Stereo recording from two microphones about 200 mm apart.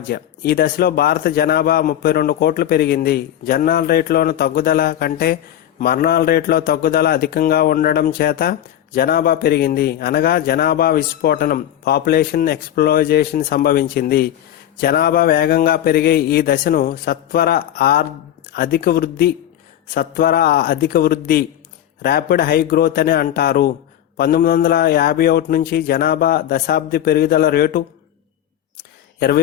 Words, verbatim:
ఈ దశలో భారత జనాభా ముప్పై రెండు కోట్లు పెరిగింది. జననాల రేటులోని తగ్గుదల కంటే మరణాల రేటులో తగ్గుదల అధికంగా ఉండడం చేత జనాభా పెరిగింది. అనగా జనాభా విస్ఫోటనం, పాపులేషన్ ఎక్స్ప్లోజేషన్ సంభవించింది. జనాభా వేగంగా పెరిగే ఈ దశను సత్వర ఆర్ అధిక వృద్ధి సత్వర అధిక వృద్ధి ర్యాపిడ్ హై గ్రోత్ అని అంటారు. పంతొమ్మిది వందల యాభై ఒకటి నుంచి జనాభా దశాబ్ది పెరుగుదల రేటు ఇరవై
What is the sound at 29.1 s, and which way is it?
Speech, 55° left (ahead or behind).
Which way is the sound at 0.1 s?
50° left (ahead or behind).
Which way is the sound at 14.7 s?
50° left (ahead or behind).